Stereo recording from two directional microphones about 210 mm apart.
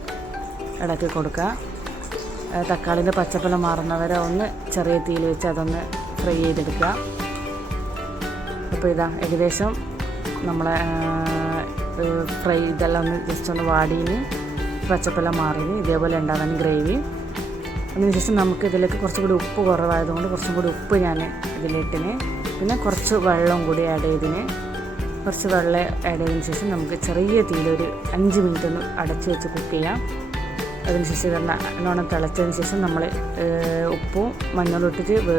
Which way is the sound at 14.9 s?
10° right (ahead or behind).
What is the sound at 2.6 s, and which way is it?
A woman's voice, 5° right (ahead or behind).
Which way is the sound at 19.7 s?
15° right (ahead or behind).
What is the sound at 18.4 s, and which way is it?
Speech, centre (ahead or behind).